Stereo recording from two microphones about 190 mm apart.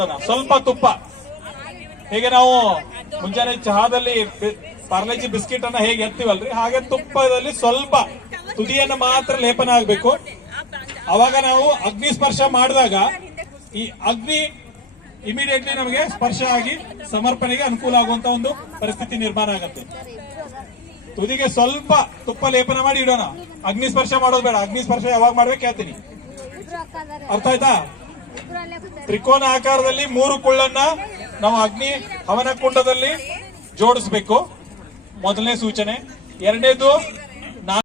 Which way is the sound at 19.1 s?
60° left (ahead or behind).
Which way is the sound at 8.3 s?
60° right (ahead or behind).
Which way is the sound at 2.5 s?
35° right (ahead or behind).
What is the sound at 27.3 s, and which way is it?
A man's voice, 60° left (ahead or behind).